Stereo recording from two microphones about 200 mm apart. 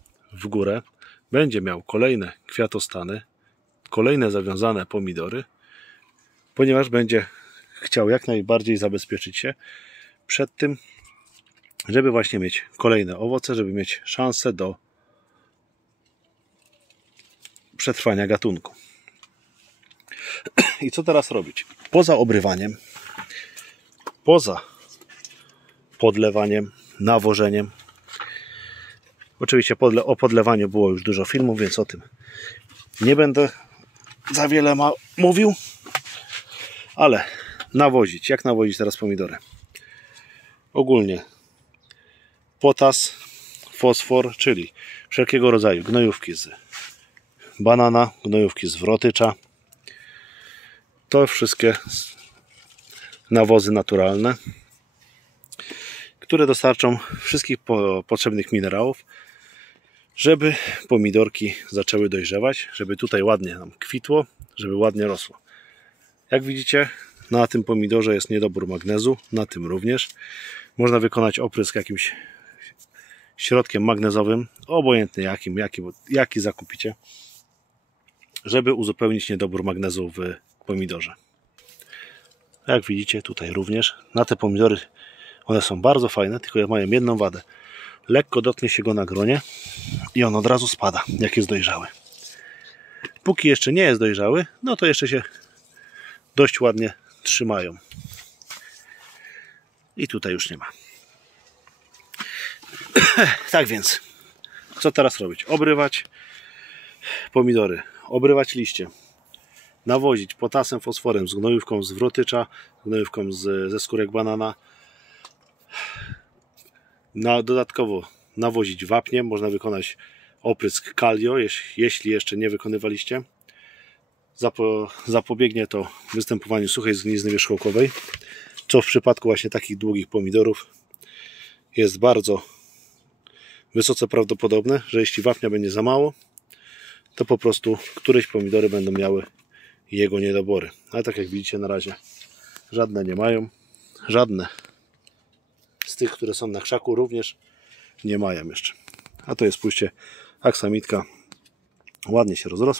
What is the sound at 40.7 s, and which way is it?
Speech, centre (ahead or behind).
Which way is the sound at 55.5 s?
5° left (ahead or behind).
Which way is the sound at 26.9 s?
15° right (ahead or behind).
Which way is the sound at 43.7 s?
5° left (ahead or behind).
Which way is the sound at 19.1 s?
15° left (ahead or behind).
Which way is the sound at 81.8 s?
5° left (ahead or behind).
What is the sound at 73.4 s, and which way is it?
Speech, centre (ahead or behind).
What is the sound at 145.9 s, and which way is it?
Speech, 25° right (ahead or behind).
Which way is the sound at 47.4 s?
20° left (ahead or behind).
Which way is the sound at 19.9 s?
5° right (ahead or behind).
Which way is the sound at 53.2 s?
5° right (ahead or behind).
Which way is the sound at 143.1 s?
30° right (ahead or behind).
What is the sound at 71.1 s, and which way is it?
Speech, centre (ahead or behind).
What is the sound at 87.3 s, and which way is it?
Speech, centre (ahead or behind).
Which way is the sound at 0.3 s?
10° right (ahead or behind).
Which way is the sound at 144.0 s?
5° right (ahead or behind).